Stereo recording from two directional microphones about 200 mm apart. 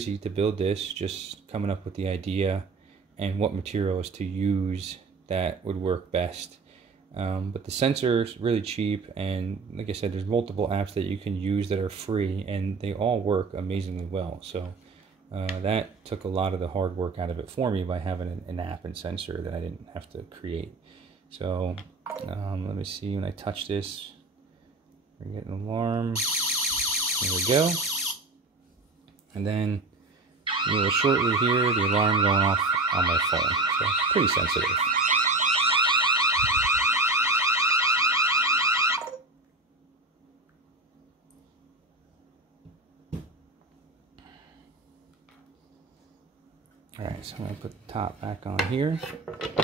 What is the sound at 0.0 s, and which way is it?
Speech, 30° right (ahead or behind).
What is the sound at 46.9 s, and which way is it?
Speech, 25° right (ahead or behind).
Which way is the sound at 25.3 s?
25° right (ahead or behind).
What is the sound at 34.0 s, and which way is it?
Alarm, 25° right (ahead or behind).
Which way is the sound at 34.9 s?
45° right (ahead or behind).